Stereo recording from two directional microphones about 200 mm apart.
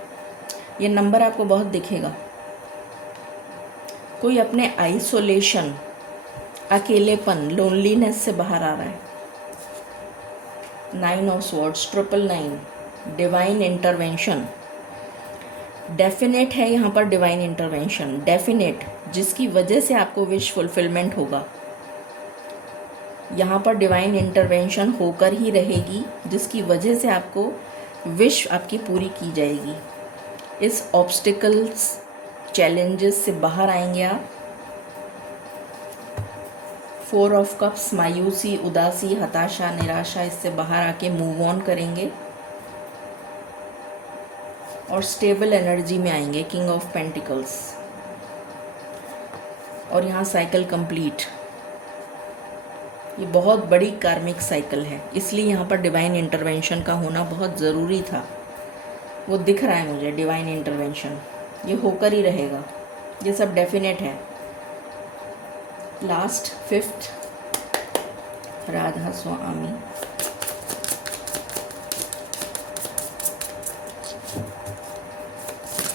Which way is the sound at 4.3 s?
45° right (ahead or behind).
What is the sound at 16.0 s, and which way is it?
A woman's voice, 45° right (ahead or behind).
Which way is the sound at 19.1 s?
45° right (ahead or behind).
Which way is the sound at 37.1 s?
45° right (ahead or behind).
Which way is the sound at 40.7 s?
50° right (ahead or behind).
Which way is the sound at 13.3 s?
45° right (ahead or behind).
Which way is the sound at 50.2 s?
50° right (ahead or behind).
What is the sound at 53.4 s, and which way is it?
A woman's voice, 45° right (ahead or behind).